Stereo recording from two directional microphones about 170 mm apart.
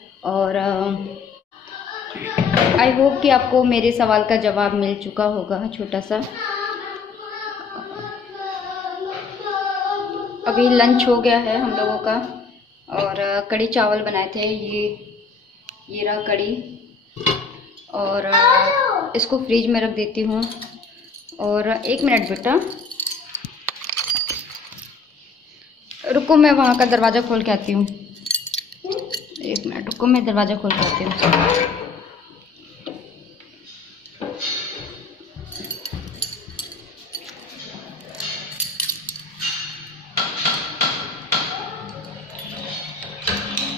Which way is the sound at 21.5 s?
10° right (ahead or behind).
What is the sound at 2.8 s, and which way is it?
A woman's voice, centre (ahead or behind).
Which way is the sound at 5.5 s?
5° left (ahead or behind).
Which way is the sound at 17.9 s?
10° right (ahead or behind).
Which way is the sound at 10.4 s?
5° right (ahead or behind).